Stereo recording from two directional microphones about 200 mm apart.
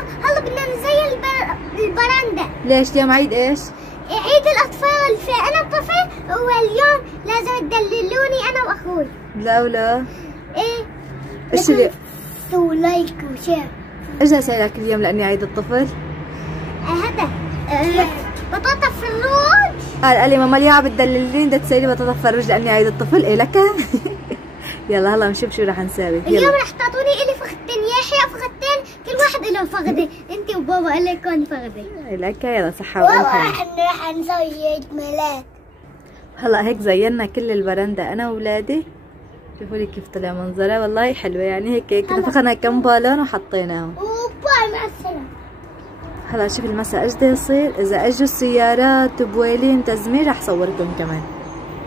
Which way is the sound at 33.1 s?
5° left (ahead or behind).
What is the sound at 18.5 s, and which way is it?
A child's voice, centre (ahead or behind).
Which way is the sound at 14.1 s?
15° right (ahead or behind).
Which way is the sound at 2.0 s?
5° left (ahead or behind).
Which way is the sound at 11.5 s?
15° right (ahead or behind).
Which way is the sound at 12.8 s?
5° left (ahead or behind).